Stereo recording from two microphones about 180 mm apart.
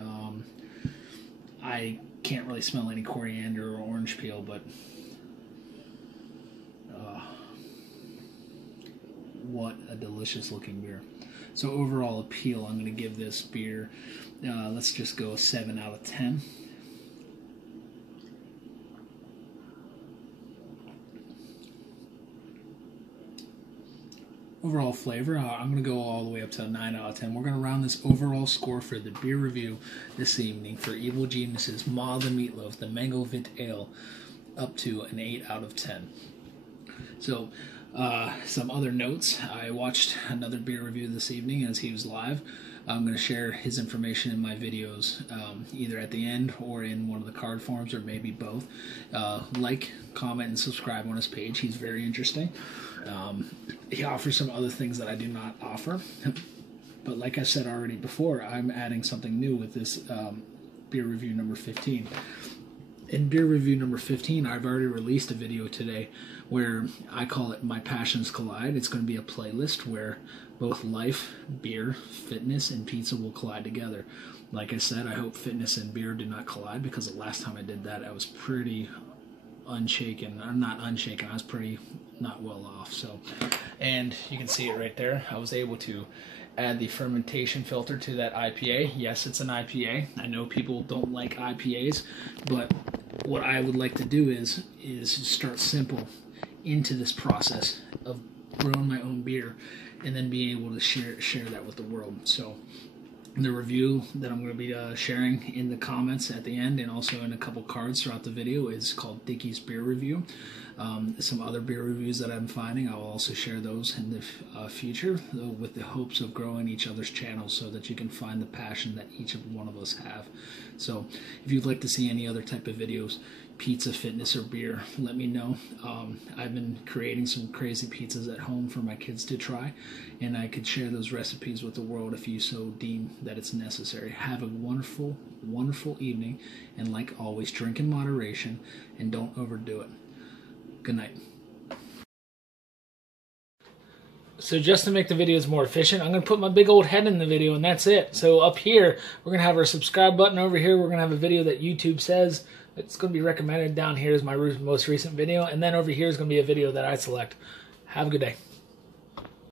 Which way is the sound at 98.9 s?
Centre (ahead or behind).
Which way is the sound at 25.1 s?
10° left (ahead or behind).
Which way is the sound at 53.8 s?
5° left (ahead or behind).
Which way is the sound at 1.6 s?
10° left (ahead or behind).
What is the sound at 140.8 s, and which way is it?
Speech, centre (ahead or behind).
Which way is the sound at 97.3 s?
5° left (ahead or behind).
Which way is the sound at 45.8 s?
5° left (ahead or behind).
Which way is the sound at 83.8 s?
15° right (ahead or behind).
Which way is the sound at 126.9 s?
5° left (ahead or behind).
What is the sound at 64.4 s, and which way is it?
Speech, 5° right (ahead or behind).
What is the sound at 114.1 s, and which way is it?
Speech, centre (ahead or behind).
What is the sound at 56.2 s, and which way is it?
Speech, 10° left (ahead or behind).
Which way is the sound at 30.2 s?
10° left (ahead or behind).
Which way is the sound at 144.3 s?
5° right (ahead or behind).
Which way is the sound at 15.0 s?
10° left (ahead or behind).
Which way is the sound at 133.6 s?
Centre (ahead or behind).